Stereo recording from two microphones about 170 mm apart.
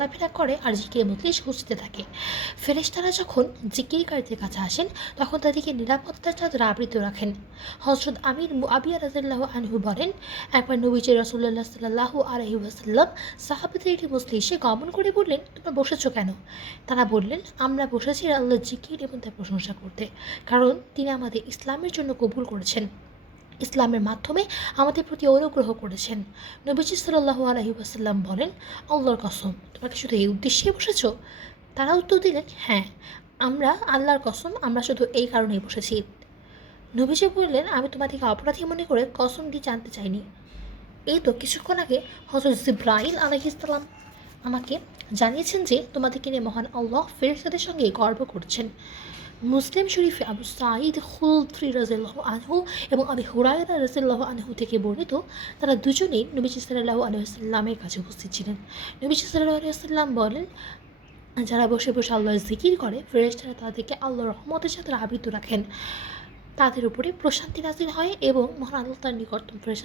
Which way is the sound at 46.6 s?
40° right (ahead or behind).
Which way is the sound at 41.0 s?
50° right (ahead or behind).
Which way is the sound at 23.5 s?
40° right (ahead or behind).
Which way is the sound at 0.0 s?
35° right (ahead or behind).